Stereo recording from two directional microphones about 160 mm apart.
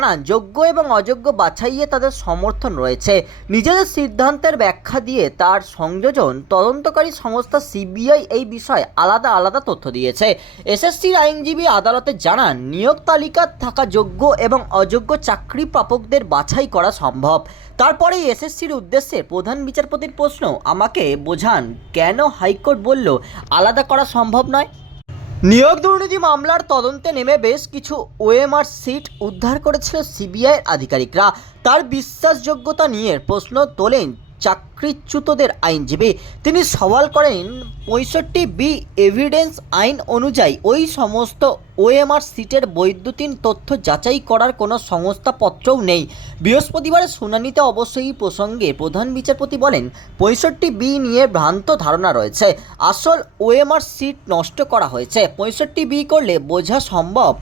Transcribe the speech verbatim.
যোগ্য এবং অযোগ্য বাছাইয়ে তাদের সমর্থন রয়েছে। নিজেদের সিদ্ধান্তের ব্যাখ্যা দিয়ে তার সংযোজন তদন্তকারী সংস্থা সিবিআই এই বিষয়ে আলাদা আলাদা তথ্য দিয়েছে। এসএসসির আইনজীবী আদালতে জানান, নিয়োগ তালিকায় থাকা যোগ্য এবং অযোগ্য চাকরি প্রাপকদের বাছাই করা সম্ভব। তারপরে এসএসসির উদ্দেশ্যে প্রধান বিচারপতির প্রশ্ন, আমাকে বোঝান কেন হাইকোর্ট বলল আলাদা করা সম্ভব নয়। নিয়োগ দুর্নীতি মামলার তদন্তে নেমে বেশ কিছু ওএমআর সিট উদ্ধার করেছিল সিবিআইয়ের আধিকারিকরা। তার বিশ্বাসযোগ্যতা নিয়ে প্রশ্ন তোলেন চাকরিচ্যুতদের আইনজীবী। তিনি সওয়াল করেন, পঁয়ষট্টি বি এভিডেন্স আইন অনুযায়ী ওই সমস্ত ওএমআর সিটের বৈদ্যুতিন তথ্য যাচাই করার কোনো সংস্থাপত্রও নেই। বৃহস্পতিবারের শুনানিতে অবশ্য এই প্রসঙ্গে প্রধান বিচারপতি বলেন, পঁয়ষট্টি বি নিয়ে ভ্রান্ত ধারণা রয়েছে। আসল ওএমআর সিট নষ্ট করা হয়েছে। পঁয়ষট্টি বি করলে বোঝা সম্ভব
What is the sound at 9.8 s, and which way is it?
Speech, 40° right (ahead or behind).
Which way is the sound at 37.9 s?
40° right (ahead or behind).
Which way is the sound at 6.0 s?
35° right (ahead or behind).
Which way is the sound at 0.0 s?
30° right (ahead or behind).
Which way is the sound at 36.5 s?
55° right (ahead or behind).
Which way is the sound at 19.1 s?
25° right (ahead or behind).